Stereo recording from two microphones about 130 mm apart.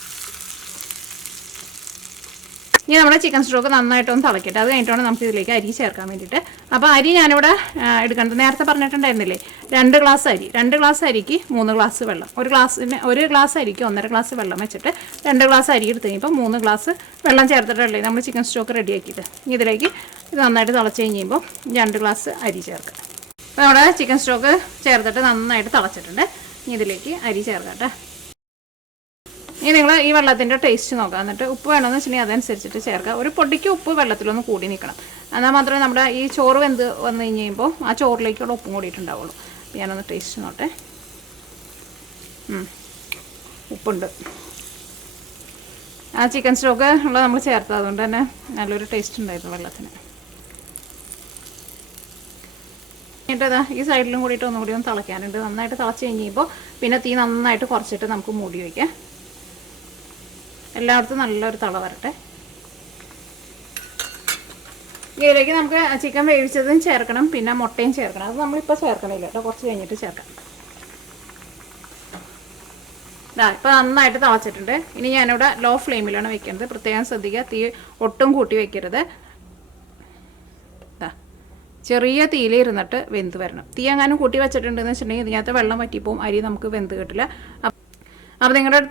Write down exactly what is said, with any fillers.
ഇനി നമ്മുടെ chicken stock നന്നായിട്ടൊന്ന് തിളക്കട്ടെ. അത് കഴിഞ്ഞിട്ടാണ് നമുക്ക് ഇതിലേക്ക് അരി ചേർക്കാൻ വേണ്ടിയിട്ട്. അപ്പോൾ അരി ഞാനിവിടെ എടുക്കേണ്ടത് നേരത്തെ പറഞ്ഞിട്ടുണ്ടായിരുന്നില്ലേ, രണ്ട് ഗ്ലാസ് അരി. രണ്ട് ഗ്ലാസ് അരിക്ക് മൂന്ന് ഗ്ലാസ് വെള്ളം. ഒരു ഗ്ലാസ്സിന് ഒരു ഗ്ലാസ് അരിക്ക് ഒന്നര ഗ്ലാസ് വെള്ളം വെച്ചിട്ട് രണ്ട് ഗ്ലാസ് അരി എടുത്ത് കഴിഞ്ഞപ്പോൾ മൂന്ന് ഗ്ലാസ് വെള്ളം ചേർത്തിട്ടല്ലേ നമ്മൾ ചിക്കൻ സ്റ്റോക്ക് റെഡിയാക്കിയിട്ട്. ഇതിലേക്ക് ഇത് നന്നായിട്ട് തിളച്ച് കഴിയുമ്പോൾ രണ്ട് ഗ്ലാസ് അരി ചേർക്കുക. അപ്പോൾ നമ്മുടെ ചിക്കൻ സ്റ്റോക്ക് ചേർത്തിട്ട് നന്നായിട്ട് തിളച്ചിട്ടുണ്ട്. ഇതിലേക്ക് അരി ചേർക്കട്ടെ. ഇനി നിങ്ങൾ ഈ വെള്ളത്തിൻ്റെ ടേസ്റ്റ് നോക്കുക. എന്നിട്ട് ഉപ്പ് വേണമെന്ന് വെച്ചിട്ടുണ്ടെങ്കിൽ അതനുസരിച്ചിട്ട് ചേർക്കുക. ഒരു പൊടിക്ക് ഉപ്പ് വെള്ളത്തിലൊന്ന് കൂടി നിൽക്കണം. എന്നാൽ മാത്രമേ നമ്മുടെ ഈ ചോറ് വെന്ത് വന്നു കഴിഞ്ഞ് കഴിയുമ്പോൾ ആ ചോറിലേക്കുള്ള ഉപ്പും കൂടിയിട്ടുണ്ടാവുള്ളൂ. ഞാനൊന്ന് ടേസ്റ്റ് നോട്ടെ. ഉപ്പുണ്ട്. ആ ചിക്കൻ സ്റ്റോക്ക് ഉള്ള നമ്മൾ ചേർത്തത് അതുകൊണ്ട് തന്നെ നല്ലൊരു ടേസ്റ്റ് ഉണ്ടായിരുന്നു വെള്ളത്തിന്. എന്നിട്ട് ഈ സൈഡിലും കൂടിയിട്ട് ഒന്നുകൂടി ഒന്ന് തിളയ്ക്കാനുണ്ട്. നന്നായിട്ട് തിളച്ച് കഴിഞ്ഞ് കഴിയുമ്പോൾ പിന്നെ തീ നന്നായിട്ട് കുറച്ചിട്ട് നമുക്ക് മൂടി വയ്ക്കാം. എല്ലായിടത്തും നല്ലൊരു തള വരട്ടെ. ഇതിലേക്ക് നമുക്ക് ചിക്കൻ വേവിച്ചതും ചേർക്കണം, പിന്നെ മുട്ടയും ചേർക്കണം. അത് നമ്മളിപ്പോൾ ചേർക്കണില്ല കേട്ടോ, കുറച്ച് കഴിഞ്ഞിട്ട് ചേർക്കാം. ഇതാ ഇപ്പോൾ നന്നായിട്ട് തിളച്ചിട്ടുണ്ട്. ഇനി ഞാനിവിടെ ലോ ഫ്ലെയിമിലാണ് വെക്കുന്നത്. പ്രത്യേകം ശ്രദ്ധിക്കുക, തീ ഒട്ടും കൂട്ടി വെക്കരുത്. ചെറിയ തീയിൽ ഇരുന്നിട്ട് വെന്ത് വരണം. തീ എങ്ങാനും കൂട്ടി വെച്ചിട്ടുണ്ടെന്ന് വെച്ചിട്ടുണ്ടെങ്കിൽ ഇതിനകത്ത് വെള്ളം വറ്റിപ്പോവും, അരി നമുക്ക് വെന്ത് കിട്ടില്ല. അപ്പോൾ നിങ്ങളുടെ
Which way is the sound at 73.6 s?
35° right (ahead or behind).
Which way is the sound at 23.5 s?
40° right (ahead or behind).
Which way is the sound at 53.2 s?
30° right (ahead or behind).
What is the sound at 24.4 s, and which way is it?
Speech, 45° right (ahead or behind).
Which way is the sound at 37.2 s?
30° right (ahead or behind).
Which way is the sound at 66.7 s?
30° right (ahead or behind).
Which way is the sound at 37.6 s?
30° right (ahead or behind).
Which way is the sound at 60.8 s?
40° right (ahead or behind).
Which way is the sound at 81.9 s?
35° right (ahead or behind).